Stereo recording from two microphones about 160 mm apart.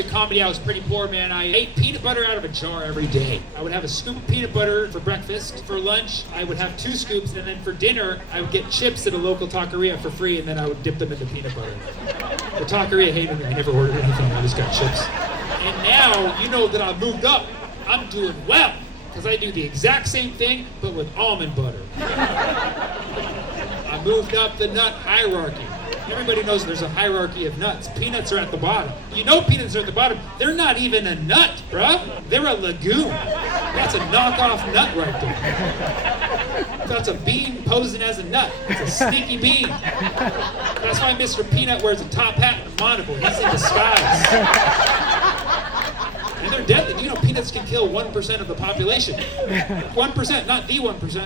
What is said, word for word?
Comedy, I was pretty poor, man. I ate peanut butter out of a jar every day. I would have a scoop of peanut butter for breakfast. For lunch, I would have two scoops, and then for dinner, I would get chips at a local taqueria for free, and then I would dip them in the peanut butter. The taqueria hated me. I never ordered anything. I just got chips. And now, you know that I've moved up. I'm doing well, because I do the exact same thing, but with almond butter. I moved up the nut hierarchy. Everybody knows there's a hierarchy of nuts. Peanuts are at the bottom. You know peanuts are at the bottom. They're not even a nut, bruh. They're a legume. That's a knockoff nut right there. That's a bean posing as a nut. It's a sneaky bean. That's why Mister Peanut wears a top hat and a monocle. He's in disguise. And they're deadly. You know peanuts can kill one percent of the population. one percent, not the one percent.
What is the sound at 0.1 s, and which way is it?
Speech, 25° right (ahead or behind).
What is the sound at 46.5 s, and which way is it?
Speech, 25° right (ahead or behind).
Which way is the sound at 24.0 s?
25° right (ahead or behind).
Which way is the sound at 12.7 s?
25° right (ahead or behind).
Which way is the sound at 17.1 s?
25° right (ahead or behind).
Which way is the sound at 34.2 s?
25° right (ahead or behind).